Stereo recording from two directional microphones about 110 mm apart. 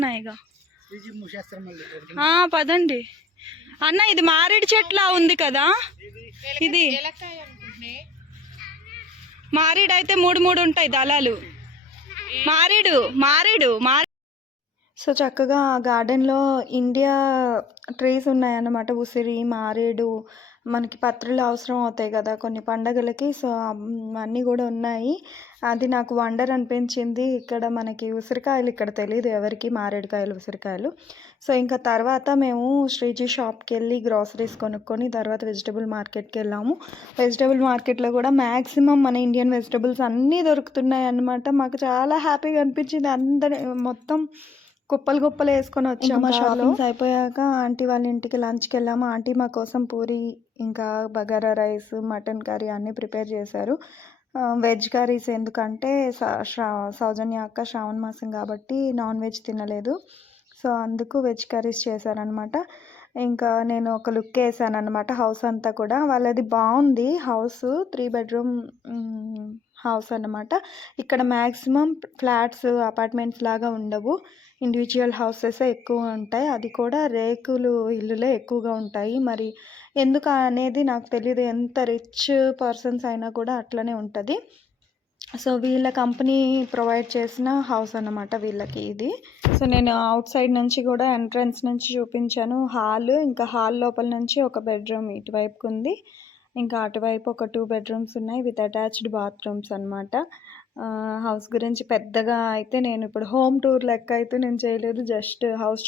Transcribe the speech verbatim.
నాయిగా పదండి అన్న. ఇది మారేడు చెట్లా ఉంది కదా, ఇది మారేడు అయితే మూడు మూడు ఉంటాయి దళాలు. మారేడు మారేడు మారేడు సో చక్కగా గార్డెన్లో ఇండియా ట్రీస్ ఉన్నాయన్నమాట. ఉసిరి, మారేడు, మనకి పత్రులు అవసరం అవుతాయి కదా కొన్ని పండగలకి. సో అన్నీ కూడా ఉన్నాయి. అది నాకు వండర్ అనిపించింది. ఇక్కడ మనకి ఉసిరికాయలు ఇక్కడ తెలియదు ఎవరికి, మారేడుకాయలు ఉసిరికాయలు. సో ఇంకా తర్వాత మేము శ్రీజీ షాప్కి వెళ్ళి గ్రాసరీస్ కొనుక్కొని తర్వాత వెజిటబుల్ మార్కెట్కి వెళ్ళాము. వెజిటబుల్ మార్కెట్లో కూడా మ్యాక్సిమం మన ఇండియన్ వెజిటబుల్స్ అన్నీ దొరుకుతున్నాయి అన్నమాట. మాకు చాలా హ్యాపీగా అనిపించింది. అందరి మొత్తం కుప్పలు కుప్పలు వేసుకొని వచ్చాము. మా షాపింగ్స్ అయిపోయాక ఆంటీ వాళ్ళ ఇంటికి లంచ్కి వెళ్ళాము. ఆంటీ మా కోసం పూరి, ఇంకా బగారా రైస్, మటన్ కర్రీ అన్నీ ప్రిపేర్ చేశారు. వెజ్ కర్రీస్ ఎందుకంటే సౌజన్య అక్క శ్రావణ మాసం కాబట్టి నాన్ వెజ్ తినలేదు. సో అందుకు వెజ్ కర్రీస్ చేశారనమాట. ఇంకా నేను ఒక లుక్ వేసాను అనమాట హౌస్ అంతా కూడా. వాళ్ళది బాగుంది హౌస్, త్రీ బెడ్రూమ్ హౌస్ అన్నమాట. ఇక్కడ మ్యాక్సిమం ఫ్లాట్స్, అపార్ట్మెంట్స్ లాగా ఉండవు, ఇండివిజువల్ హౌసెస్ ఎక్కువ ఉంటాయి. అది కూడా రేకులు ఇల్లులే ఎక్కువగా ఉంటాయి. మరి ఎందుకు అనేది నాకు తెలియదు. ఎంత రిచ్ పర్సన్స్ అయినా కూడా అట్లనే ఉంటుంది. సో వీళ్ళ కంపెనీ ప్రొవైడ్ చేసిన హౌస్ అన్నమాట వీళ్ళకి ఇది. సో నేను అవుట్ సైడ్ నుంచి కూడా ఎంట్రన్స్ నుంచి చూపించాను హాల్. ఇంకా హాల్ లోపల నుంచి ఒక బెడ్రూమ్ ఇటువైపుకు ఉంది, ఇంకా అటువైపు ఒక టూ బెడ్రూమ్స్ ఉన్నాయి విత్ అటాచ్డ్ బాత్రూమ్స్ అనమాట. హౌస్ గురించి పెద్దగా అయితే నేను ఇప్పుడు హోమ్ టూర్ లెక్క అయితే నేను చేయలేదు, జస్ట్ హౌస్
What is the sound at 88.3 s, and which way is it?
Speech, 30° right (ahead or behind).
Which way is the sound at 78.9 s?
35° right (ahead or behind).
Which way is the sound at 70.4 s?
30° right (ahead or behind).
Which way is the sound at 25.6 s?
20° right (ahead or behind).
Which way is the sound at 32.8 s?
35° right (ahead or behind).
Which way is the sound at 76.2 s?
30° right (ahead or behind).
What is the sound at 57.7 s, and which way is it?
Speech, 30° right (ahead or behind).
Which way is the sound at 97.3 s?
25° left (ahead or behind).